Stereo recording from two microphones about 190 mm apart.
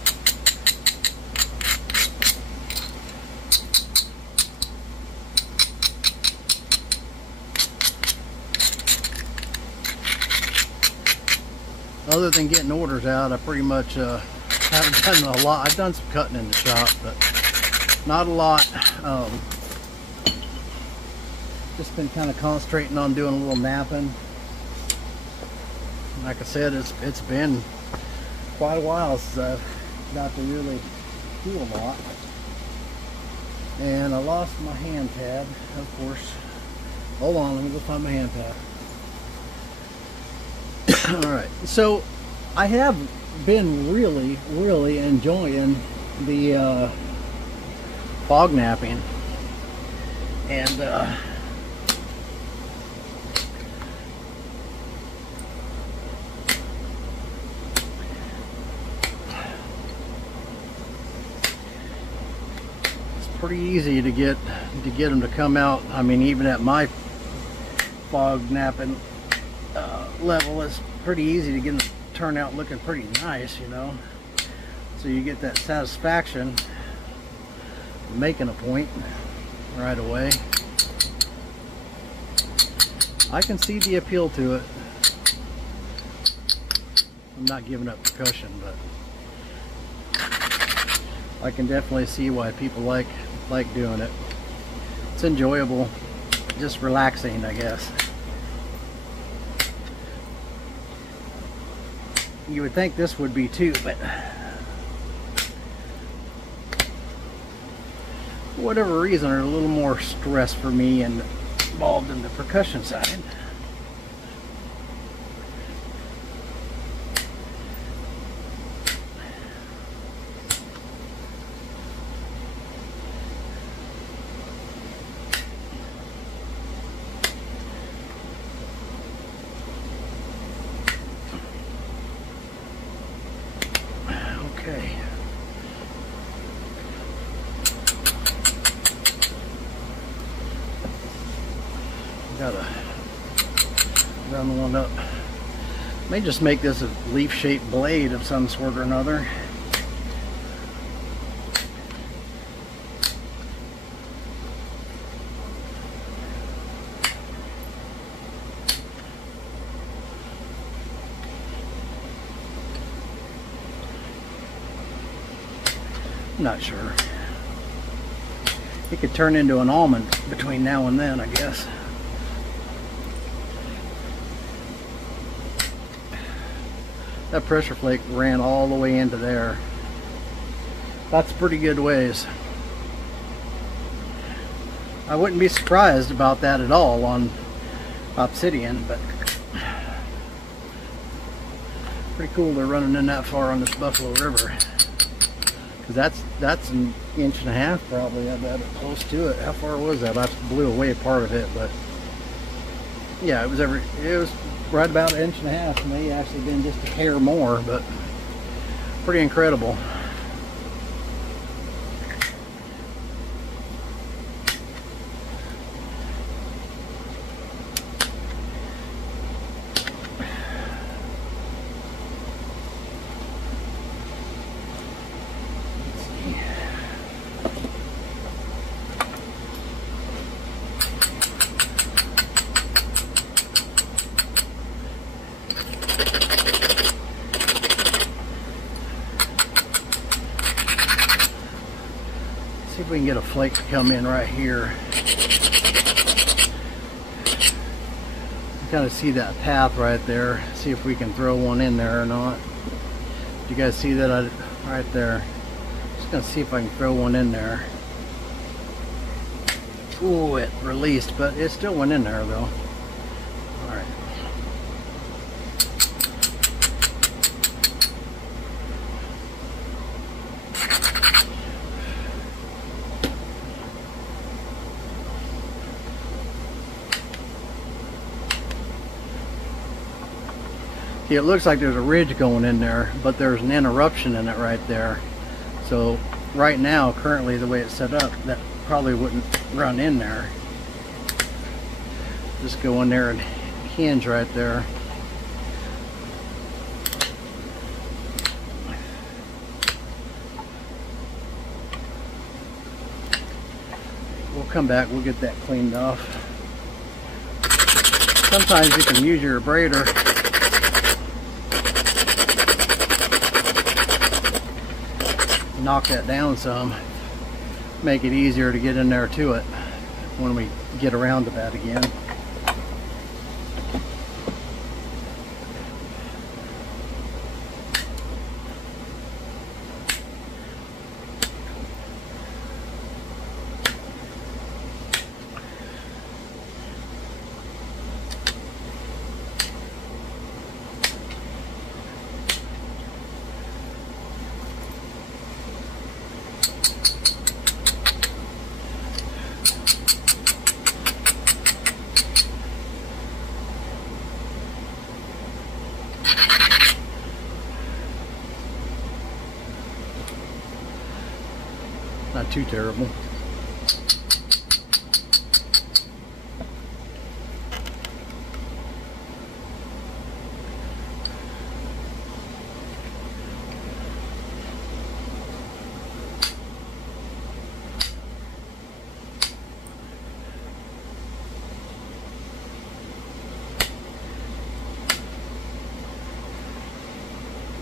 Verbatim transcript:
Other than getting orders out, I pretty much uh, haven't done a lot. I've done some cutting in the shop, but not a lot. Um, just been kind of concentrating on doing a little napping. Like I said, it's it's been quite a while since I've got to really do a lot. And I lost my hand pad, of course. Hold on, let me go find my hand pad. Alright, so I have been really, really enjoying the uh, fog napping, and uh, it's pretty easy to get to get them to come out. I mean, even at my fog napping uh, level, it's pretty easy to get them to turn out looking pretty nice, you know. So you get that satisfaction of making a point right away. I can see the appeal to it. I'm not giving up percussion, but I can definitely see why people like like doing it. It's enjoyable, just relaxing, I guess. You would think this would be too, but for whatever reason, there's a little more stress for me and involved in the percussion side. Okay. Gotta run one up. May just make this a leaf-shaped blade of some sort or another. Not sure. It could turn into an almond between now and then, I guess. That pressure flake ran all the way into there. That's pretty good ways. I wouldn't be surprised about that at all on Obsidian, but pretty cool they're running in that far on this Buffalo River. That's that's an inch and a half probably. I bet close to it. How far was that? I blew away a part of it, but yeah, it was every it was right about an inch and a half. It may actually been just a hair more, but pretty incredible. See if we can get a flake to come in right here. Kind of see that path right there. See if we can throw one in there or not. You guys see that I, right there? Just gonna see if I can throw one in there. Ooh, it released, but it still went in there though. All right. See, it looks like there's a ridge going in there, but there's an interruption in it right there. So right now, currently the way it's set up, that probably wouldn't run in there. Just go in there and hinge right there. We'll come back, we'll get that cleaned off. Sometimes you can use your abrader. Knock that down some, make it easier to get in there to it when we get around to that again. Not too terrible.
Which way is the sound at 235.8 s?
10° left (ahead or behind).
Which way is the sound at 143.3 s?
10° left (ahead or behind).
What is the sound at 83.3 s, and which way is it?
Speech, centre (ahead or behind).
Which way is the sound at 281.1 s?
5° left (ahead or behind).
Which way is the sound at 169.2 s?
Centre (ahead or behind).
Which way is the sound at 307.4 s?
10° left (ahead or behind).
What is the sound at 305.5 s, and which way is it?
Speech, 15° right (ahead or behind).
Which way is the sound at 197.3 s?
5° right (ahead or behind).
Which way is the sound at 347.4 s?
10° left (ahead or behind).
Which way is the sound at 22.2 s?
20° right (ahead or behind).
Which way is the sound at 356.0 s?
10° left (ahead or behind).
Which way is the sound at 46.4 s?
35° right (ahead or behind).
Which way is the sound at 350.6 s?
5° left (ahead or behind).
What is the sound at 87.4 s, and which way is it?
Speech, 5° left (ahead or behind).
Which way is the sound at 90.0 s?
5° left (ahead or behind).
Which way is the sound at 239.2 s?
10° left (ahead or behind).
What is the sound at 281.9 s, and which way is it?
Speech, 5° right (ahead or behind).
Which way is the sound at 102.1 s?
Centre (ahead or behind).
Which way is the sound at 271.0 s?
10° left (ahead or behind).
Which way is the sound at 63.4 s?
5° right (ahead or behind).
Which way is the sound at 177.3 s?
5° left (ahead or behind).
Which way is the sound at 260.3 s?
Centre (ahead or behind).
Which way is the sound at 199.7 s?
5° left (ahead or behind).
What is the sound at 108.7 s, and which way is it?
Speech, centre (ahead or behind).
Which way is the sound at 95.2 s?
Centre (ahead or behind).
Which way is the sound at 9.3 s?
5° left (ahead or behind).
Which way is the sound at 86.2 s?
5° left (ahead or behind).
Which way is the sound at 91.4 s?
10° right (ahead or behind).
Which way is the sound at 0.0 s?
10° left (ahead or behind).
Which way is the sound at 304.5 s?
5° left (ahead or behind).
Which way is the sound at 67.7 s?
Centre (ahead or behind).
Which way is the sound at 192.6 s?
5° right (ahead or behind).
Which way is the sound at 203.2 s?
5° left (ahead or behind).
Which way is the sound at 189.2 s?
Centre (ahead or behind).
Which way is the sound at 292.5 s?
5° left (ahead or behind).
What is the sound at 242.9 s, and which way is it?
Speech, 10° left (ahead or behind).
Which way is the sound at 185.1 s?
Centre (ahead or behind).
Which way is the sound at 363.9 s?
5° left (ahead or behind).